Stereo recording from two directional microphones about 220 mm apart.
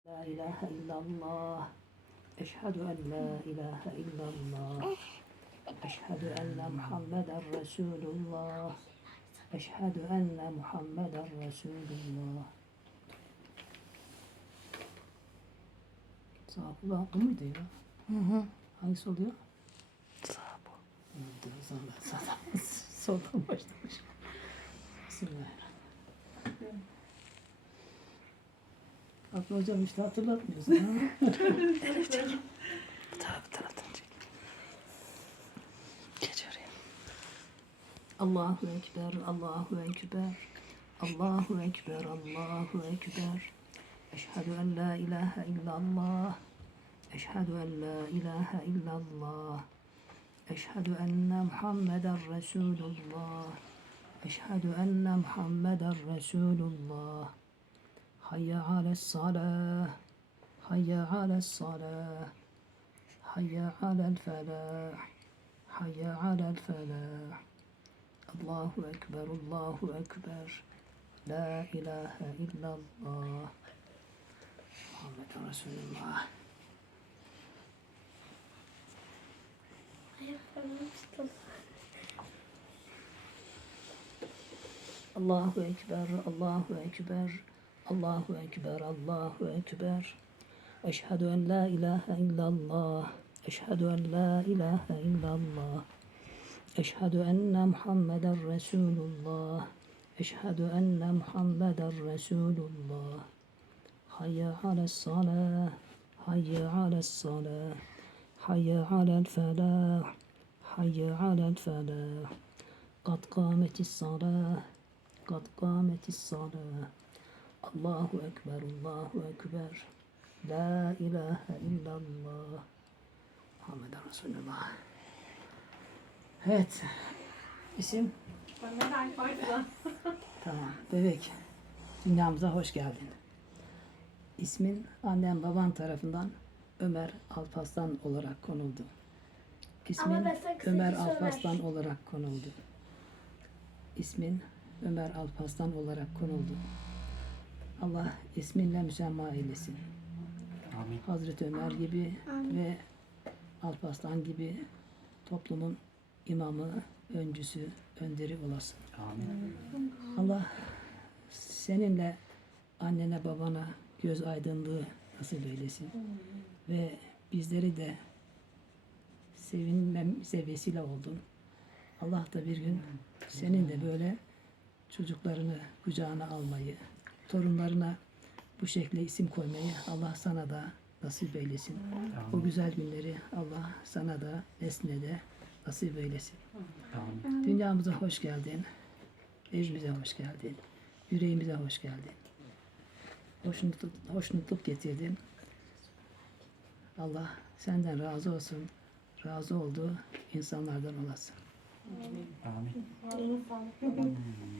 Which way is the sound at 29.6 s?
20° right (ahead or behind).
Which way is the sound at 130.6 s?
20° right (ahead or behind).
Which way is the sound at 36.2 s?
5° right (ahead or behind).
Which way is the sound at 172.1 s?
25° right (ahead or behind).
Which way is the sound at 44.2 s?
10° right (ahead or behind).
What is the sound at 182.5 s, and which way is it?
Speech, 20° right (ahead or behind).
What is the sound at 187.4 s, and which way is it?
Speech, 20° right (ahead or behind).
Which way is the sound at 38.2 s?
15° right (ahead or behind).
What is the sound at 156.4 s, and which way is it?
Speech, 25° right (ahead or behind).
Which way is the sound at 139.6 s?
25° right (ahead or behind).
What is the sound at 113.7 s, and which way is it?
Speech, 25° right (ahead or behind).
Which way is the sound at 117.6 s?
20° right (ahead or behind).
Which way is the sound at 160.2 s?
25° right (ahead or behind).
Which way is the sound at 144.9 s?
20° right (ahead or behind).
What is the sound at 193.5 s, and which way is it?
Speech, 20° right (ahead or behind).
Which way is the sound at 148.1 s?
20° right (ahead or behind).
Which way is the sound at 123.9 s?
20° right (ahead or behind).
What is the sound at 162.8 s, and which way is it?
Speech, 25° right (ahead or behind).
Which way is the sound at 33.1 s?
5° right (ahead or behind).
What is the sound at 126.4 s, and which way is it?
Speech, 20° right (ahead or behind).